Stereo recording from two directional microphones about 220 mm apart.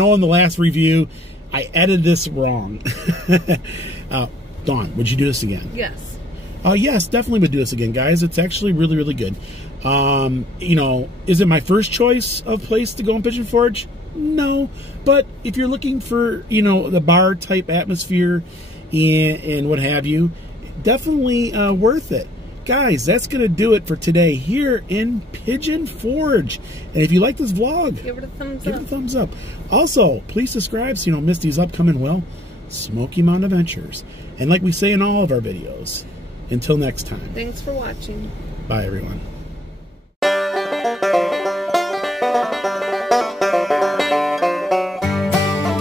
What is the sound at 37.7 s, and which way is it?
Speech, 40° left (ahead or behind).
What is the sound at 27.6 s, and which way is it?
Speech, 55° right (ahead or behind).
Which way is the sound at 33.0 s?
10° right (ahead or behind).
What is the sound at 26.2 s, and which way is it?
Speech, 50° right (ahead or behind).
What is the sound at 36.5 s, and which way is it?
Speech, 10° right (ahead or behind).